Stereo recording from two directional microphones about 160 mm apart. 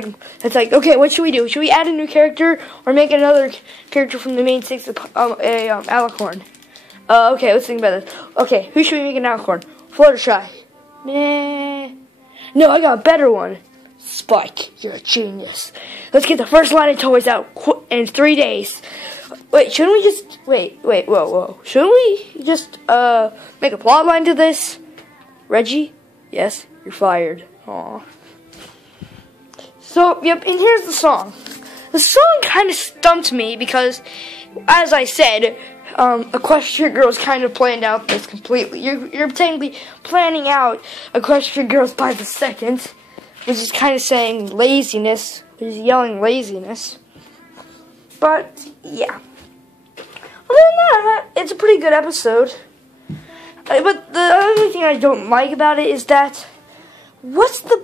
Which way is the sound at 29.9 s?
Centre (ahead or behind).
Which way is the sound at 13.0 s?
5° right (ahead or behind).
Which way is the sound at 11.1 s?
30° right (ahead or behind).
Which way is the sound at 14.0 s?
35° right (ahead or behind).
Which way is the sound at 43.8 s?
40° right (ahead or behind).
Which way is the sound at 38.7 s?
10° right (ahead or behind).